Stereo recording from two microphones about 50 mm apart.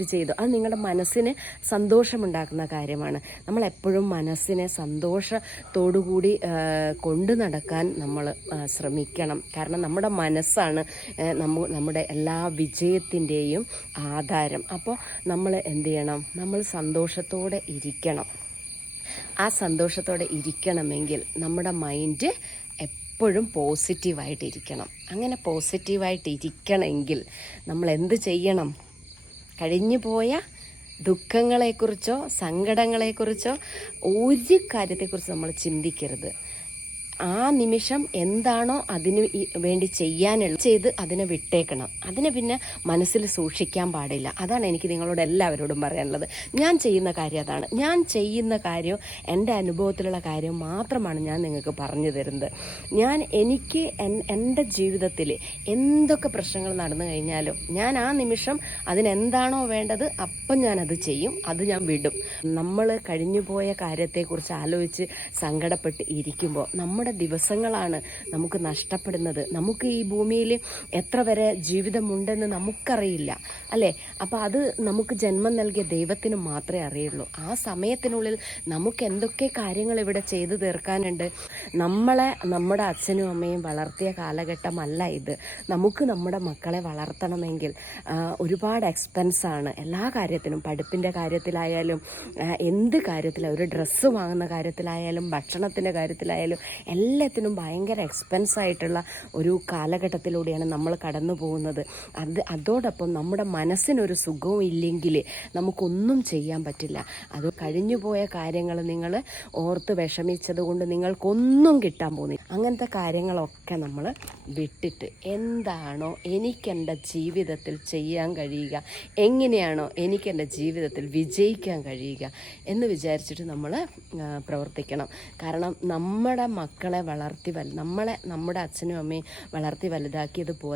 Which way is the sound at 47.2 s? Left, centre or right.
Centre.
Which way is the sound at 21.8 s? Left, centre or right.
Right.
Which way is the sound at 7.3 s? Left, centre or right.
Right.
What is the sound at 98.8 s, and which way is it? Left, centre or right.
A woman's voice, right.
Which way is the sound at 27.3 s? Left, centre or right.
Right.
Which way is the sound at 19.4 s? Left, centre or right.
Right.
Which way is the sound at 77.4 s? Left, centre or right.
Centre.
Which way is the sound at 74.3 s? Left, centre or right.
Right.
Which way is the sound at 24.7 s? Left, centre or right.
Centre.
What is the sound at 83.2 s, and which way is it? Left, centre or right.
Speech, right.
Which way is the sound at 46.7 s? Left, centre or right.
Right.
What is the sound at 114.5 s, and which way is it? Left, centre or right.
Speech, centre.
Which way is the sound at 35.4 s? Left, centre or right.
Centre.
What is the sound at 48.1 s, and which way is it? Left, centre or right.
Speech, right.